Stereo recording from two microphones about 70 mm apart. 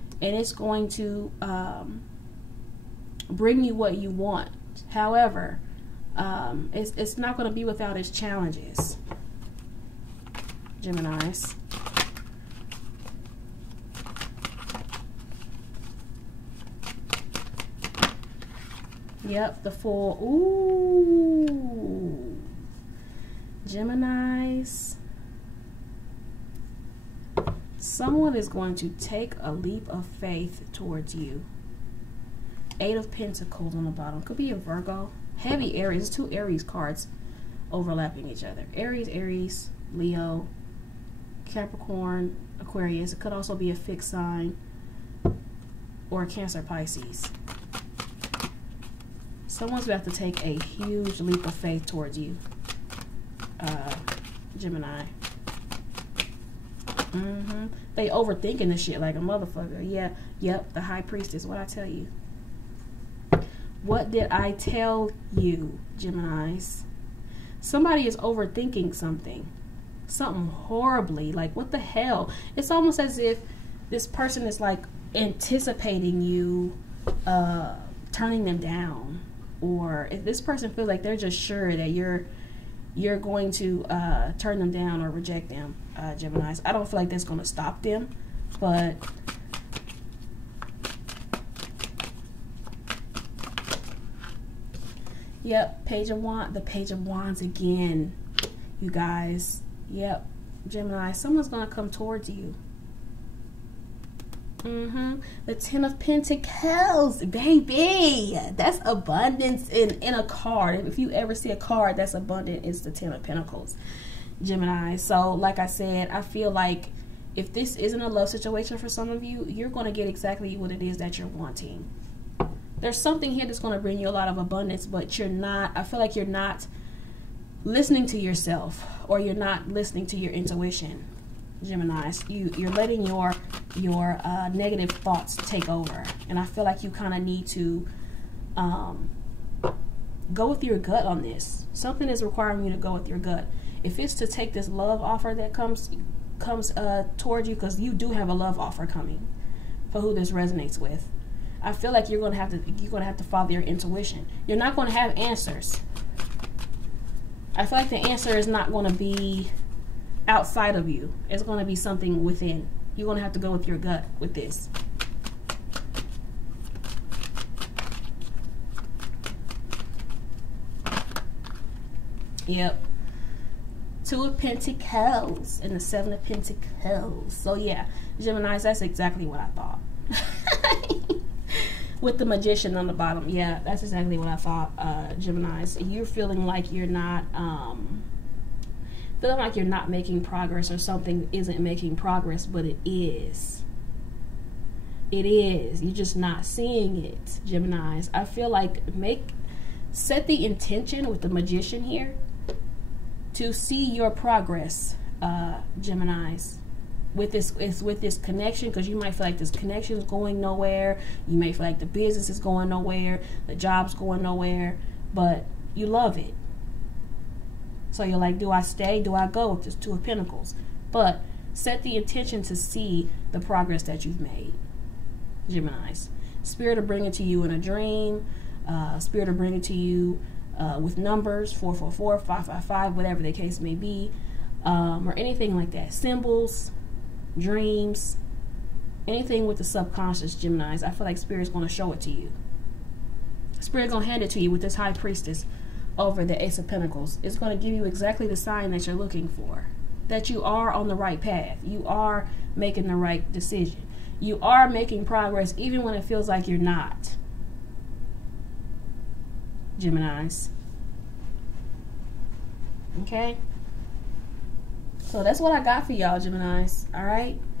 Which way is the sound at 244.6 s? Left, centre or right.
Left.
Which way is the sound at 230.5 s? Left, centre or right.
Left.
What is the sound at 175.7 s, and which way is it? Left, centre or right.
A woman's voice, left.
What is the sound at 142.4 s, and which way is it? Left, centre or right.
Speech, left.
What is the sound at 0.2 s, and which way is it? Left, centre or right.
Speech, left.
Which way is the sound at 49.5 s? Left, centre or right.
Left.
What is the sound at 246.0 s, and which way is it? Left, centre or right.
A woman's voice, left.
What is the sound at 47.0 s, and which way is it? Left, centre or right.
Shuffling cards, left.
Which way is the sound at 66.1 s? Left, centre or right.
Left.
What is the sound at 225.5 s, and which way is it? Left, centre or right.
A woman's voice, left.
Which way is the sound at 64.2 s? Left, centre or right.
Left.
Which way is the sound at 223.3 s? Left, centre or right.
Left.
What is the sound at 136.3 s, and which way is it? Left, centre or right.
Speech, left.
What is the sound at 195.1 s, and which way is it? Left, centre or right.
A woman's voice, left.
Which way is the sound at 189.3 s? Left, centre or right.
Left.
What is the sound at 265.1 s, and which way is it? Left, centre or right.
A woman's voice, left.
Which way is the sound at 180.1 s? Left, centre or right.
Left.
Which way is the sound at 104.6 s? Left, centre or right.
Left.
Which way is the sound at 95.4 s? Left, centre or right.
Left.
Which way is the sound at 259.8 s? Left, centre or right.
Left.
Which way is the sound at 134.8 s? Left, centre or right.
Left.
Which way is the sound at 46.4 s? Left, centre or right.
Left.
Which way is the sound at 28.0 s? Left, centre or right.
Left.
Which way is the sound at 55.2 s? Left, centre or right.
Left.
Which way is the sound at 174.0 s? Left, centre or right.
Left.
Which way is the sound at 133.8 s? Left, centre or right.
Left.